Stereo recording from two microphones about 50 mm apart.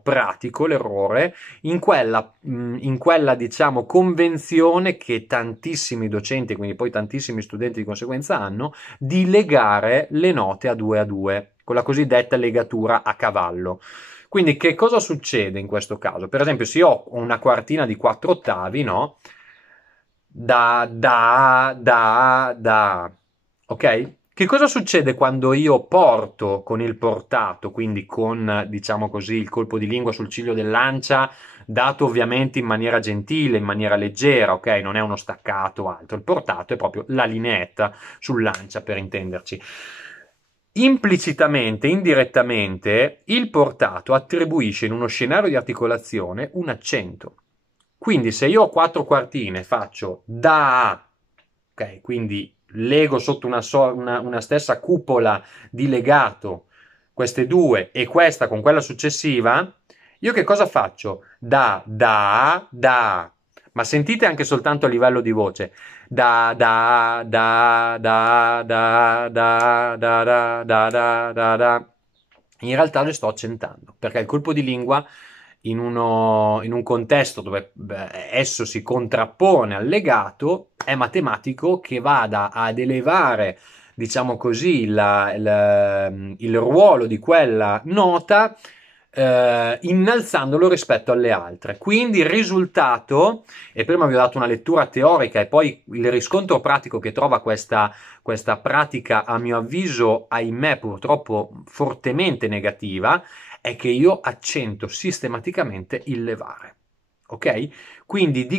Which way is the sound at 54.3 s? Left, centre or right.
Centre.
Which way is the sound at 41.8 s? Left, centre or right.
Left.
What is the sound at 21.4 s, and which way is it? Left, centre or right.
Speech, left.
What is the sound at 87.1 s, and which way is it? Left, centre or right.
Speech, centre.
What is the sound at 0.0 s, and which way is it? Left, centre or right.
Speech, centre.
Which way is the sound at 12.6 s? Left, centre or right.
Left.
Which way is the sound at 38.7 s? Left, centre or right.
Centre.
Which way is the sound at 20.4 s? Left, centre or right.
Left.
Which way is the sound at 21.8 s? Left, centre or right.
Left.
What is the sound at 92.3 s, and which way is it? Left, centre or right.
Speech, centre.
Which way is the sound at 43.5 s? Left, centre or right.
Left.